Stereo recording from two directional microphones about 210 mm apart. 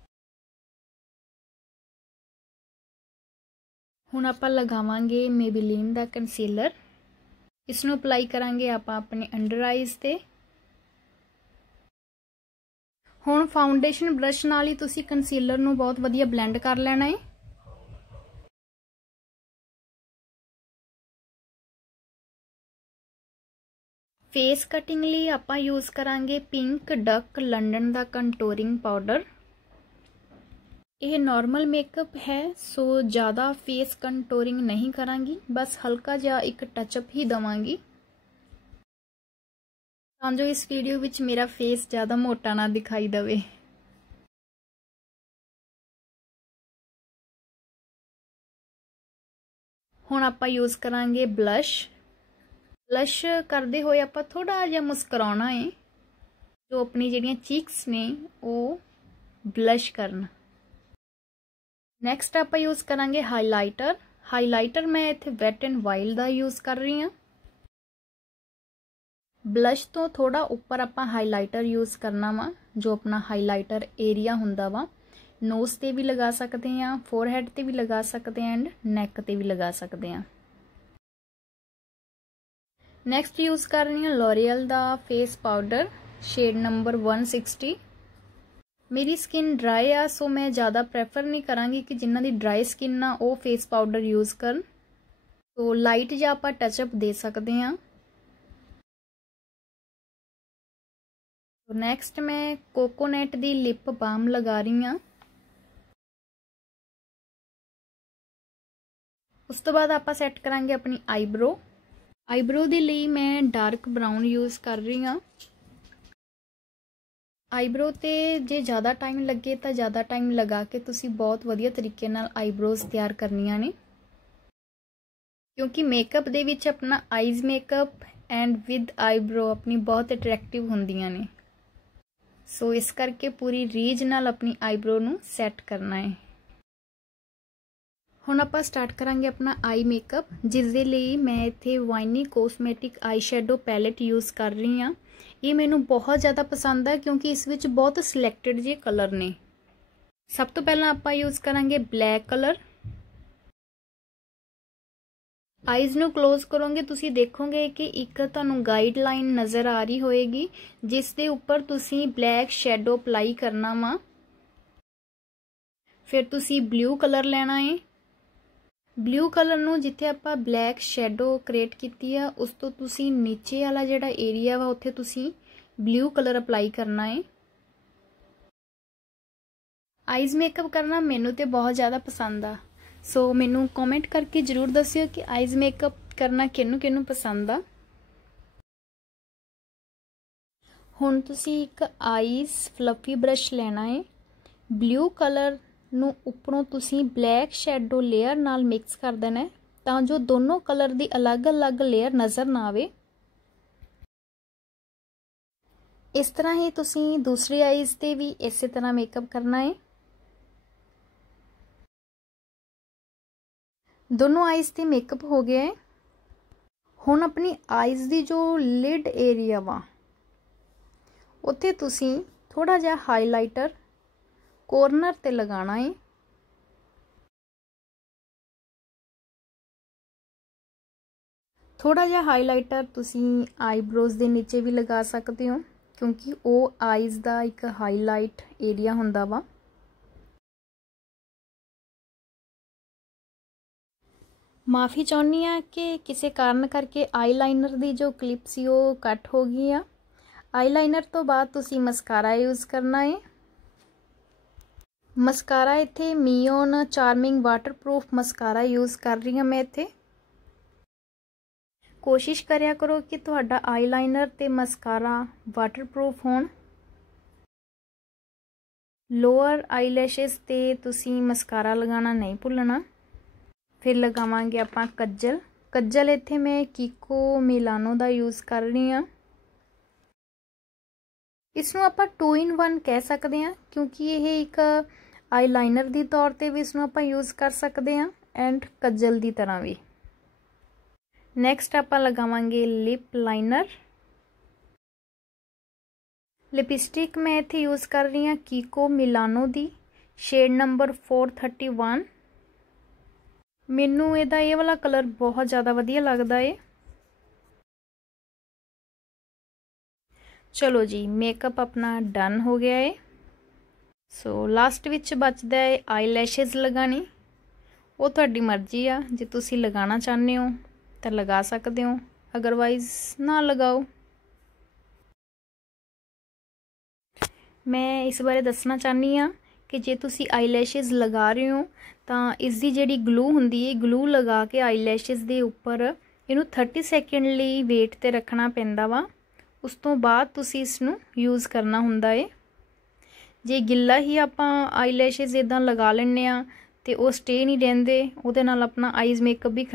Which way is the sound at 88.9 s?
15° left (ahead or behind).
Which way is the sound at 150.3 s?
15° left (ahead or behind).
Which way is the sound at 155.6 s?
15° left (ahead or behind).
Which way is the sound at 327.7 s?
5° left (ahead or behind).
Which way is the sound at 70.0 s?
5° left (ahead or behind).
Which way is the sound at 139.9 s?
35° left (ahead or behind).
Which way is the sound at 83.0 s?
15° left (ahead or behind).